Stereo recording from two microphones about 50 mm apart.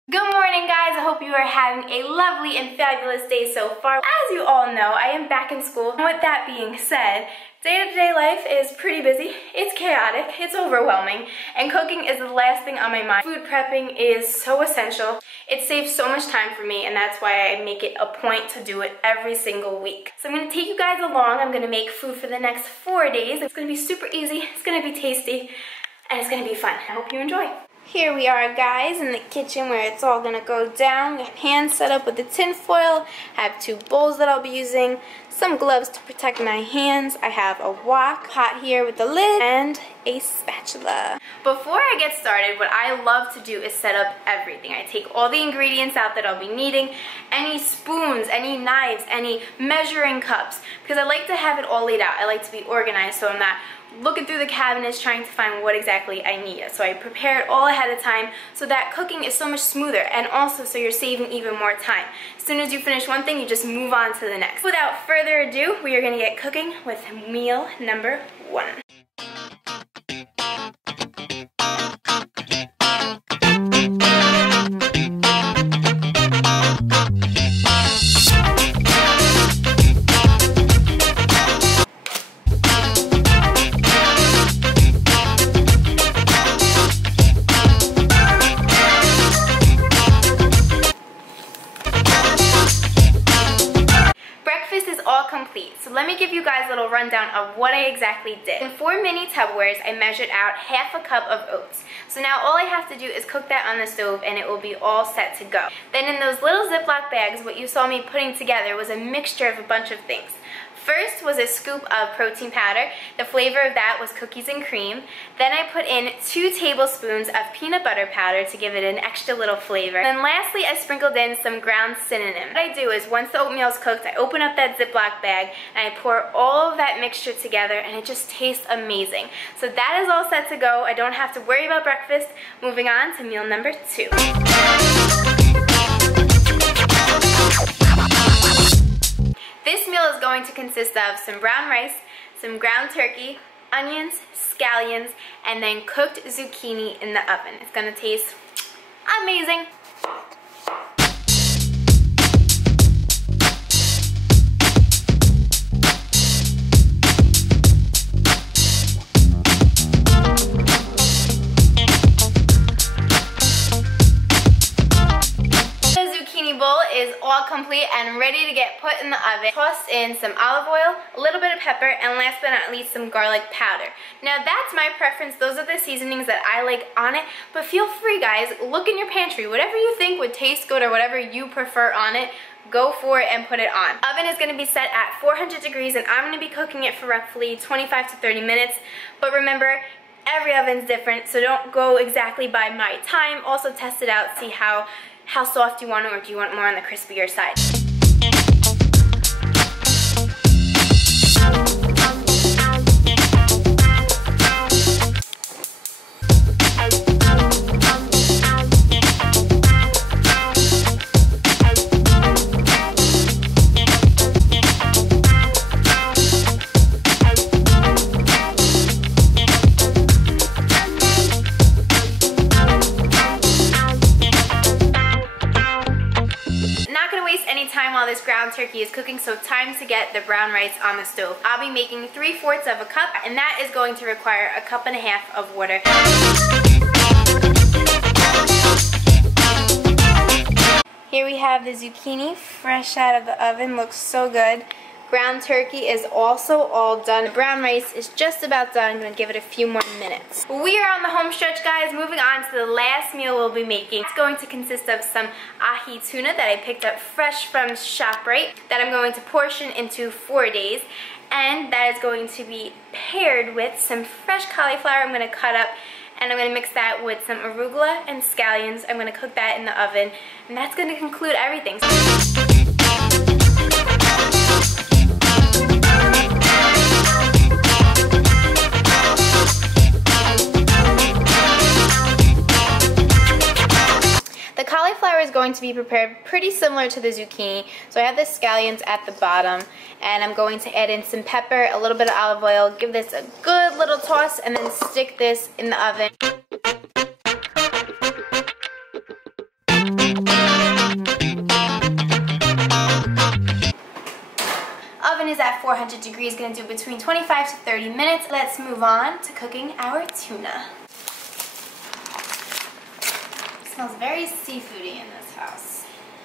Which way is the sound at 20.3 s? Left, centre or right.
Centre.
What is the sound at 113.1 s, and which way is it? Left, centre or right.
A woman's voice, centre.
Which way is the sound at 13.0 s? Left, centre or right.
Centre.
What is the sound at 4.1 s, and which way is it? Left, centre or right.
A woman's voice, centre.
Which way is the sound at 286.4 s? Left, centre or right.
Right.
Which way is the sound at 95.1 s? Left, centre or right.
Centre.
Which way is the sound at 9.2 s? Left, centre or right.
Centre.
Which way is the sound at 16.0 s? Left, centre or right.
Centre.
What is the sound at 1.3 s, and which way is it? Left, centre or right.
A woman's voice, centre.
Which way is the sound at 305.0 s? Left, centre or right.
Centre.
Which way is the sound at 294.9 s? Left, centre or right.
Right.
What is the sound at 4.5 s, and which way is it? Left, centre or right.
A woman's voice, centre.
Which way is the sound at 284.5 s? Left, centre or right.
Right.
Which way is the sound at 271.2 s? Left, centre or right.
Centre.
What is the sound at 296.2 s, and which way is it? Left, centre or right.
Music, centre.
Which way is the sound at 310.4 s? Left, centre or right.
Centre.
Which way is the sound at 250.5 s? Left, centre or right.
Centre.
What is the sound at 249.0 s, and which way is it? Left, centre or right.
A woman's voice, centre.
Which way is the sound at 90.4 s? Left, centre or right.
Centre.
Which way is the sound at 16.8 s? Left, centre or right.
Centre.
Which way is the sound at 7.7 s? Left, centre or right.
Left.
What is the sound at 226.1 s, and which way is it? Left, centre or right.
Speech, centre.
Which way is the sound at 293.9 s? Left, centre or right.
Right.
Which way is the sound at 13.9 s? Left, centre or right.
Centre.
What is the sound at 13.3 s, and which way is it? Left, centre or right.
A woman's voice, centre.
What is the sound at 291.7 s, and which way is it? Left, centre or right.
A woman's voice, right.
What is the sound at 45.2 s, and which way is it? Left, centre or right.
A woman's voice, centre.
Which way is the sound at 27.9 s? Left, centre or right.
Centre.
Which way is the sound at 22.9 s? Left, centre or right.
Centre.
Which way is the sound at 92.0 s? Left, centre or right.
Centre.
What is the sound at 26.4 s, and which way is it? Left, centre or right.
A woman's voice, centre.